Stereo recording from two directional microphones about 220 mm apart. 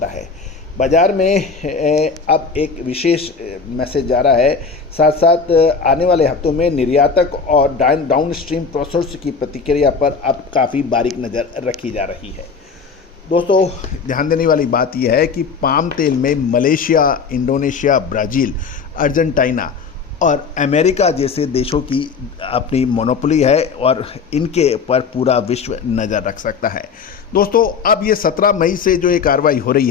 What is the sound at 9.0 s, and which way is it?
Speech, 45° left (ahead or behind).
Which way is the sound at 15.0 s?
45° left (ahead or behind).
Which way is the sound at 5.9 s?
25° left (ahead or behind).